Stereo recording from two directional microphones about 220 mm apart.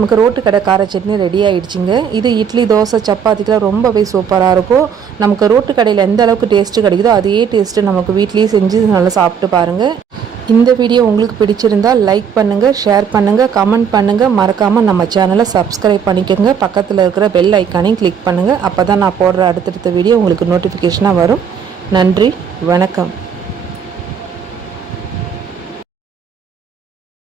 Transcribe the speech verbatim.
நமக்கு ரோட்டு கடை கார சட்னி ரெடி ஆகிடுச்சிங்க. இது இட்லி தோசை சப்பாத்திக்கெலாம் ரொம்பவே சூப்பராக இருக்கும். நமக்கு ரோட்டு கடையில் எந்த அளவுக்கு டேஸ்ட்டு கிடைக்குதோ அதே டேஸ்ட்டு நமக்கு வீட்லேயே செஞ்சு நல்லா சாப்பிட்டு பாருங்கள். இந்த வீடியோ உங்களுக்கு பிடிச்சிருந்தால் லைக் பண்ணுங்கள், ஷேர் பண்ணுங்கள், கமெண்ட் பண்ணுங்கள். மறக்காமல் நம்ம சேனலை சப்ஸ்கிரைப் பண்ணிக்கோங்க. பக்கத்தில் இருக்கிற பெல் ஐக்கானையும் கிளிக் பண்ணுங்கள். அப்போ தான் நான் போடுற அடுத்தடுத்த வீடியோ உங்களுக்கு நோட்டிஃபிகேஷனாக வரும். நன்றி, வணக்கம்.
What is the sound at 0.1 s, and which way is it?
A woman's voice, 20° right (ahead or behind).